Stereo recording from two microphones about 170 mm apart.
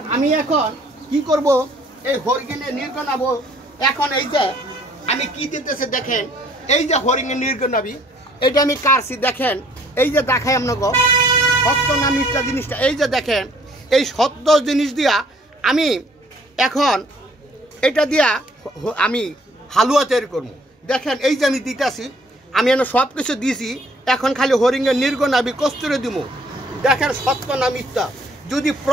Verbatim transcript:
আমি এখন কি করব এই হরিণে নির্গণাবো এখন এই যে আমি কি দিতেছে দেখেন এই যে হরিণে নির্গণাবি এটা আমি কারছি দেখেন এই যে দেখাই আপনাকে সত্য না মিথ্যা জিনিসটা এই যে দেখেন এই সত্য জিনিস দিয়া আমি এখন এটা দিয়া আমি হালুয়া তৈরি করবো দেখেন এই যে আমি দিতেছি আমি এনে সব কিছু দিয়েছি এখন খালি হরিণের নির্গণাবি কস্তুরে দিব দেখেন সত্য না মিথ্যা যদি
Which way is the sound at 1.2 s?
20° right (ahead or behind).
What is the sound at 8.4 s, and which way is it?
Speech, 25° left (ahead or behind).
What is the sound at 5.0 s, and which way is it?
Speech, 40° left (ahead or behind).